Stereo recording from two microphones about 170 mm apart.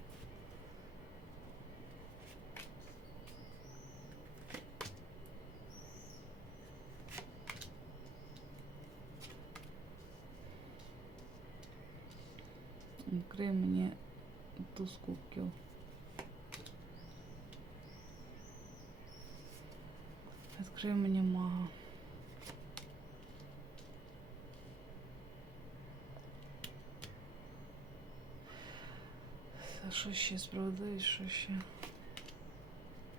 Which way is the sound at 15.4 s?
30° right (ahead or behind).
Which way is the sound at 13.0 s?
30° right (ahead or behind).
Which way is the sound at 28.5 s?
25° right (ahead or behind).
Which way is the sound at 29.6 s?
30° right (ahead or behind).